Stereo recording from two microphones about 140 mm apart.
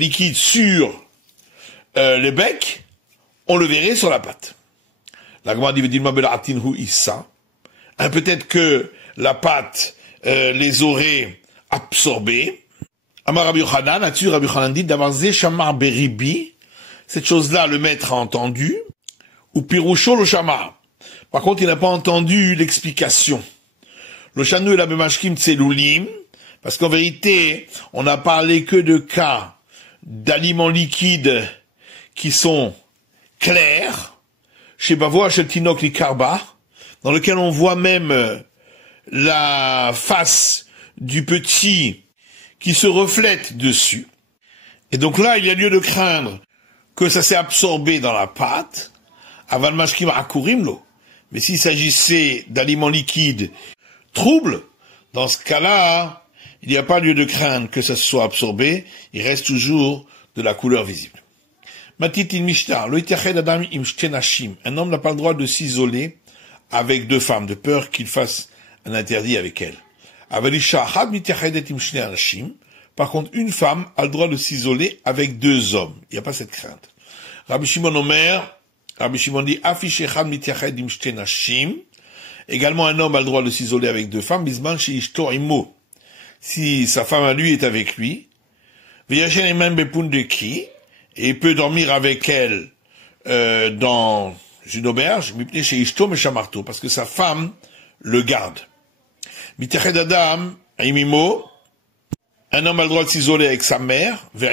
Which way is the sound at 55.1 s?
70° left (ahead or behind).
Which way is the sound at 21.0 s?
45° left (ahead or behind).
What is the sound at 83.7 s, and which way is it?
A man's voice, 55° left (ahead or behind).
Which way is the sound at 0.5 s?
35° left (ahead or behind).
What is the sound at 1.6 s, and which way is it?
A man's voice, 50° left (ahead or behind).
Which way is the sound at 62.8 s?
55° left (ahead or behind).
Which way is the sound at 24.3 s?
35° left (ahead or behind).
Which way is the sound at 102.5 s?
60° left (ahead or behind).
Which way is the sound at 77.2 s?
55° left (ahead or behind).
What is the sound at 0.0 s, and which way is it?
Speech, 55° left (ahead or behind).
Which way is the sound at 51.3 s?
65° left (ahead or behind).